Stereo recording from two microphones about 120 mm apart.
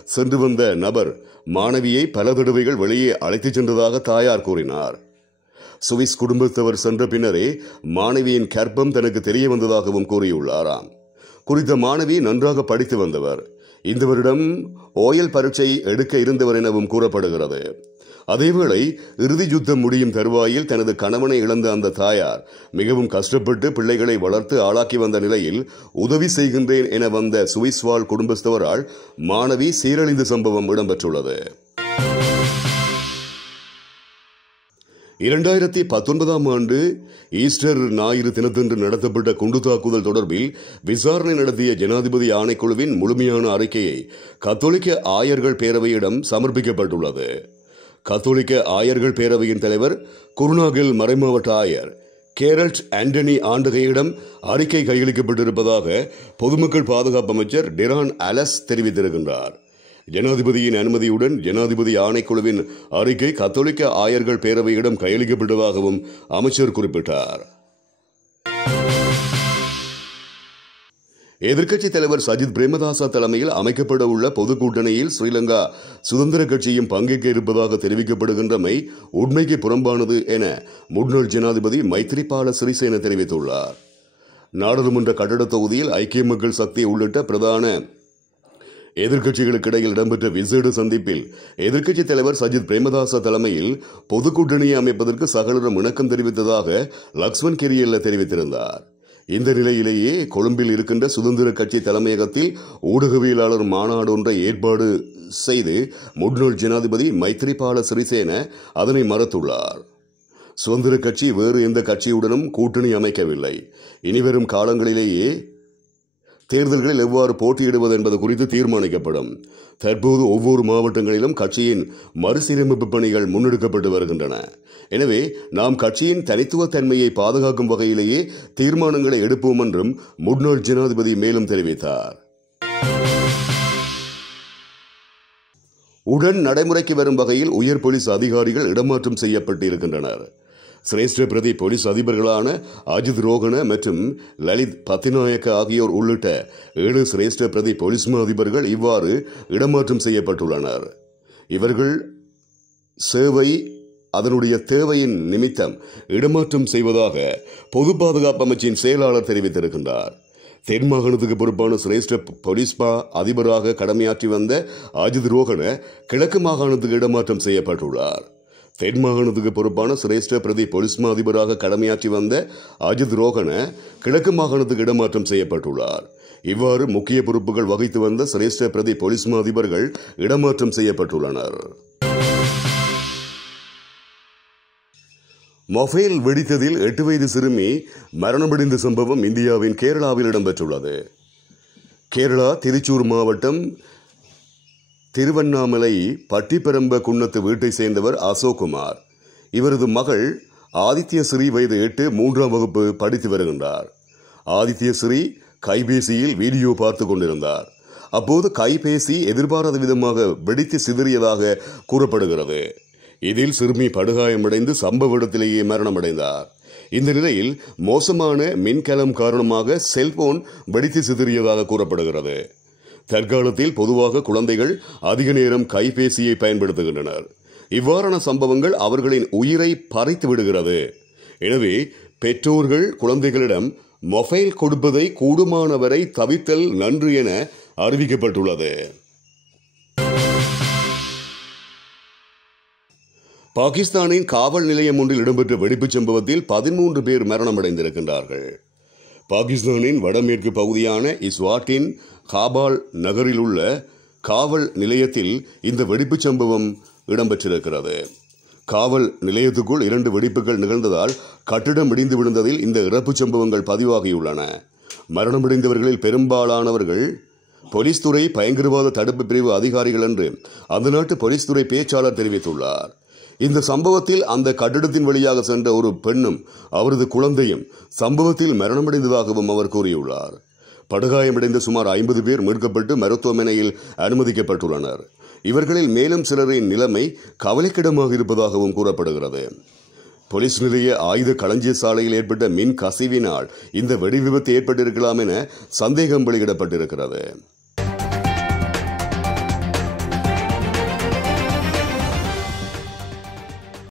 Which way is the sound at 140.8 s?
45° right (ahead or behind).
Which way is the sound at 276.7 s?
40° right (ahead or behind).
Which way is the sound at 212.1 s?
40° right (ahead or behind).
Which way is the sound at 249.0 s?
70° right (ahead or behind).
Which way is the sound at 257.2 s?
40° right (ahead or behind).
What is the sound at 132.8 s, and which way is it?
Music, centre (ahead or behind).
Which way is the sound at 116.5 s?
40° right (ahead or behind).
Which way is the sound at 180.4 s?
25° right (ahead or behind).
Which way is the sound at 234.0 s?
45° right (ahead or behind).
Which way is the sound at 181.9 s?
Centre (ahead or behind).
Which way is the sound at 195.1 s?
30° right (ahead or behind).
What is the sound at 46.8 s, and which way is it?
A man's voice, 45° right (ahead or behind).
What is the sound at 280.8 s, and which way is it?
A man's voice, 45° right (ahead or behind).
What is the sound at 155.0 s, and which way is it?
Speech, 25° right (ahead or behind).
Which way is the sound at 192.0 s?
35° right (ahead or behind).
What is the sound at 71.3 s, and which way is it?
A man's voice, 45° right (ahead or behind).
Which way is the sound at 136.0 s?
35° right (ahead or behind).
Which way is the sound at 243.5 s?
50° right (ahead or behind).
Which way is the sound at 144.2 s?
45° right (ahead or behind).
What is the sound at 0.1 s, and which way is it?
A man's voice, 35° right (ahead or behind).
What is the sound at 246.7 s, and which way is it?
Speech, 35° right (ahead or behind).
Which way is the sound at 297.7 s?
Centre (ahead or behind).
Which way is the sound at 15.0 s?
30° right (ahead or behind).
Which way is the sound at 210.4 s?
30° right (ahead or behind).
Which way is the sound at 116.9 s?
35° right (ahead or behind).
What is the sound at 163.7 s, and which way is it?
A man's voice, 45° right (ahead or behind).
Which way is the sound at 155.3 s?
35° right (ahead or behind).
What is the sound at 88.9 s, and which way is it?
A man's voice, 45° right (ahead or behind).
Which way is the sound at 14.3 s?
20° right (ahead or behind).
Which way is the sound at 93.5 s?
40° right (ahead or behind).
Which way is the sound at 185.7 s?
25° right (ahead or behind).